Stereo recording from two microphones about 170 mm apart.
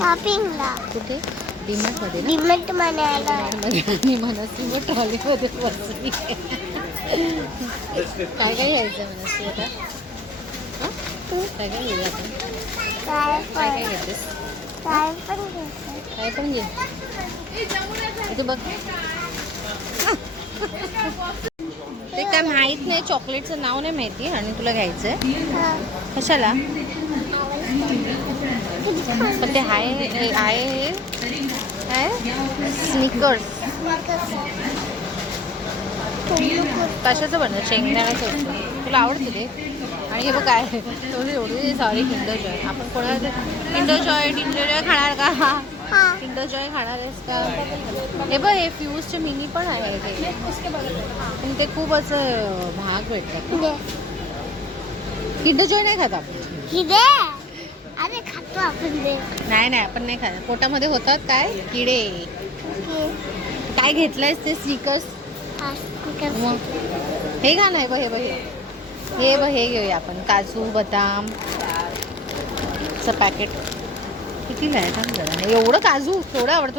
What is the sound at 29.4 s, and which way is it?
Speech, 30° right (ahead or behind).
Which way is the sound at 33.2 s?
20° right (ahead or behind).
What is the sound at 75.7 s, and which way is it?
A woman's voice, 35° right (ahead or behind).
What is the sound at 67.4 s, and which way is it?
A woman's voice, 35° right (ahead or behind).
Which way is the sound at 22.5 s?
35° right (ahead or behind).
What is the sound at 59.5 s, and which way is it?
A woman's voice, 45° right (ahead or behind).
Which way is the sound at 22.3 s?
60° right (ahead or behind).